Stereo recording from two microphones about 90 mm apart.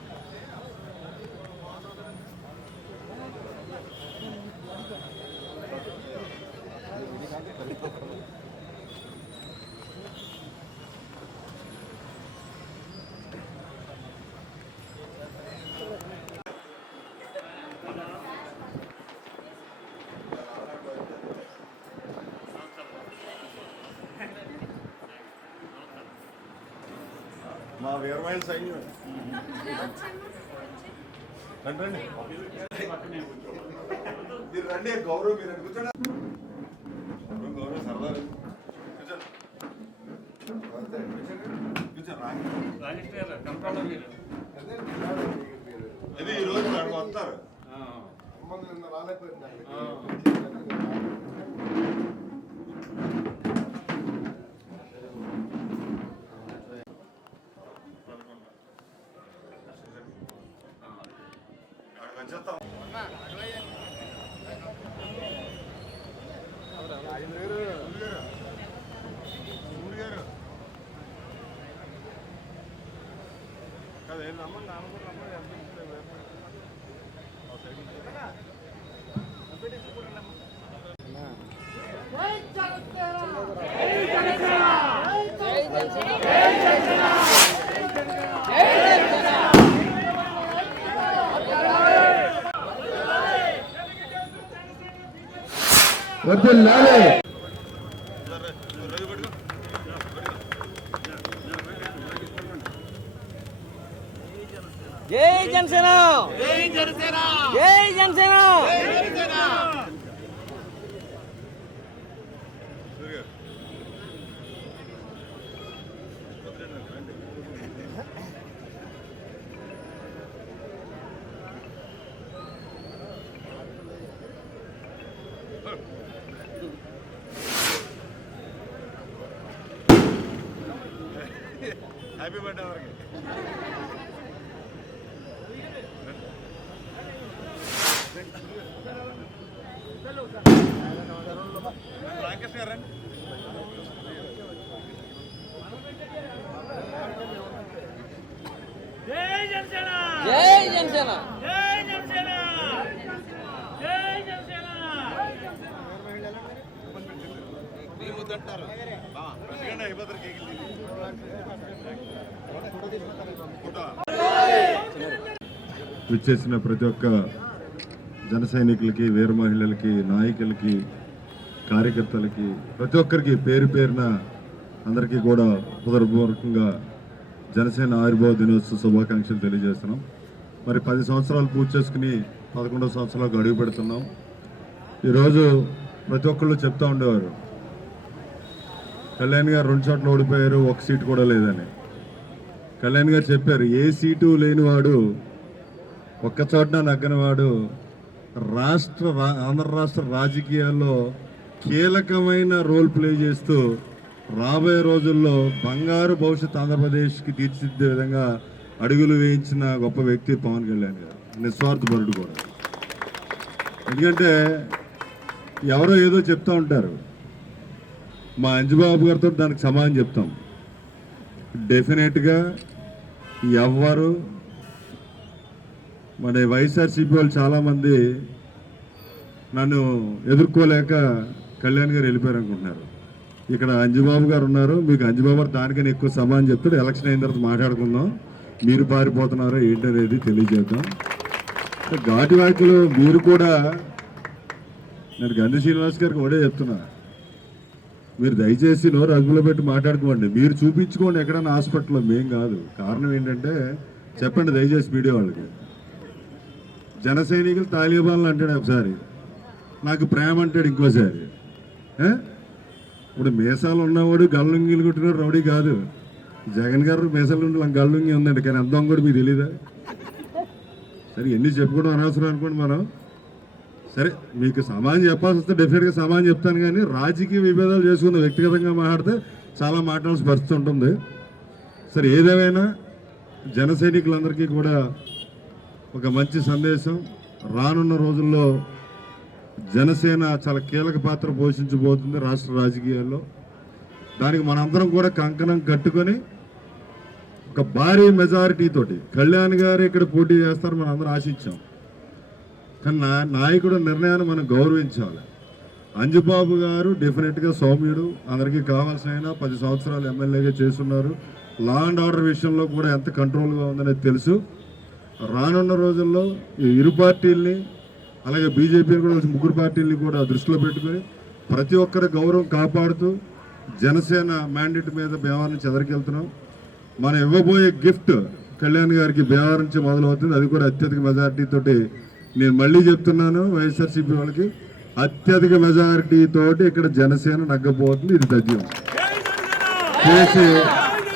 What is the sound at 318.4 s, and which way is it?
A man's voice, 30° left (ahead or behind).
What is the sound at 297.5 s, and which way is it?
A man's voice, 25° left (ahead or behind).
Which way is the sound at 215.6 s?
30° left (ahead or behind).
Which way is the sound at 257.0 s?
25° left (ahead or behind).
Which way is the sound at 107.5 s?
50° right (ahead or behind).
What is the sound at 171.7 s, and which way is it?
A man's voice, 30° left (ahead or behind).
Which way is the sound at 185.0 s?
30° left (ahead or behind).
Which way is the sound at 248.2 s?
25° left (ahead or behind).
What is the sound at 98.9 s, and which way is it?
Run, 10° right (ahead or behind).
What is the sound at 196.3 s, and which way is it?
A man's voice, 25° left (ahead or behind).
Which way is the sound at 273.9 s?
25° left (ahead or behind).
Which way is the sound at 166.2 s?
25° left (ahead or behind).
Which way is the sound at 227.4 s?
25° left (ahead or behind).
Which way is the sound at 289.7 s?
25° left (ahead or behind).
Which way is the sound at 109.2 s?
10° left (ahead or behind).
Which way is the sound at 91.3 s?
55° right (ahead or behind).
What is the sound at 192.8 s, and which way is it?
A man's voice, 25° left (ahead or behind).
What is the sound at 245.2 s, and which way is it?
A man's voice, 20° left (ahead or behind).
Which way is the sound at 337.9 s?
15° left (ahead or behind).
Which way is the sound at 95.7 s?
30° right (ahead or behind).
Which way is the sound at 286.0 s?
25° left (ahead or behind).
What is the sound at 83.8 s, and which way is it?
Chatter, 45° right (ahead or behind).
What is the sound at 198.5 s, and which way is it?
A man's voice, 30° left (ahead or behind).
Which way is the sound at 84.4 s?
40° right (ahead or behind).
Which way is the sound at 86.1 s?
50° right (ahead or behind).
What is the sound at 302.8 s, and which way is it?
A man's voice, 25° left (ahead or behind).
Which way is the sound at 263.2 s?
30° left (ahead or behind).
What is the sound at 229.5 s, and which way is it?
A man's voice, 30° left (ahead or behind).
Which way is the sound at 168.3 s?
30° left (ahead or behind).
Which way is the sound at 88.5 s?
55° right (ahead or behind).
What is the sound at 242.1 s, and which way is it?
A man's voice, 30° left (ahead or behind).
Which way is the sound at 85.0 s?
55° right (ahead or behind).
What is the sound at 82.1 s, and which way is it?
Speech, 70° right (ahead or behind).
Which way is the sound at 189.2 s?
30° left (ahead or behind).